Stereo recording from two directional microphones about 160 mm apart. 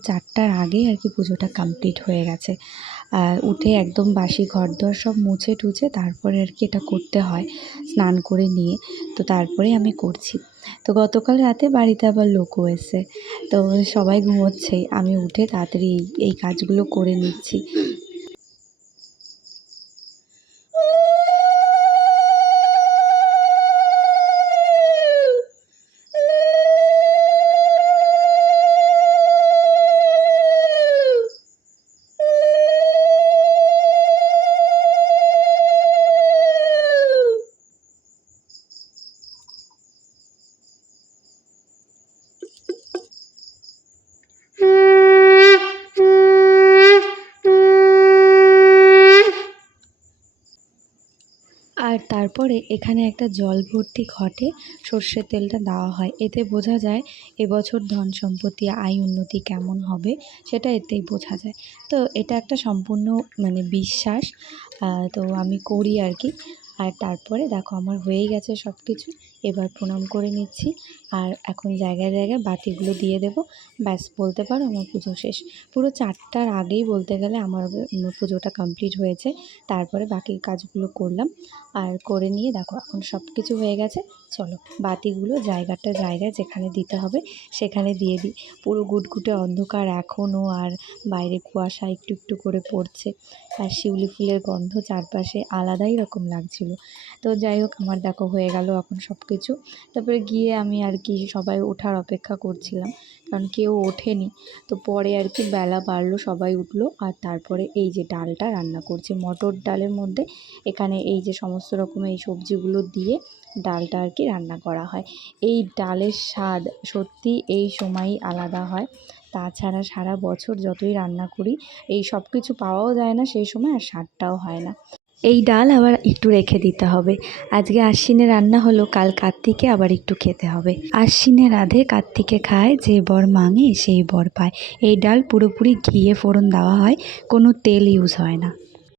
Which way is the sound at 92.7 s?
30° right (ahead or behind).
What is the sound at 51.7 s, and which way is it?
Speech, 50° right (ahead or behind).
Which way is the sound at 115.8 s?
25° right (ahead or behind).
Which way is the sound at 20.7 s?
20° left (ahead or behind).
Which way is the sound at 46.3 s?
15° left (ahead or behind).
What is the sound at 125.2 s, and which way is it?
Speech, 55° right (ahead or behind).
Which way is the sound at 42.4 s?
10° left (ahead or behind).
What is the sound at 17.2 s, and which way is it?
Speech, 25° left (ahead or behind).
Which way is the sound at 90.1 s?
25° right (ahead or behind).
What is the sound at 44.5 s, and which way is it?
Wind instrument, 15° left (ahead or behind).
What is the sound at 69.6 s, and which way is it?
Speech, 30° right (ahead or behind).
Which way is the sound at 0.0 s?
35° right (ahead or behind).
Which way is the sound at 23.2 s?
20° left (ahead or behind).